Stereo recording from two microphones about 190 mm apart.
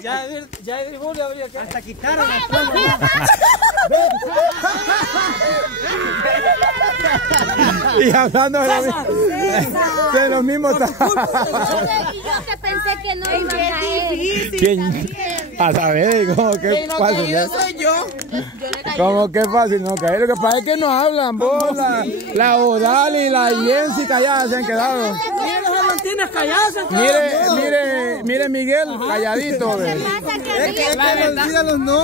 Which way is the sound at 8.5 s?
5° right (ahead or behind).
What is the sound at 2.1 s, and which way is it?
Speech, 45° left (ahead or behind).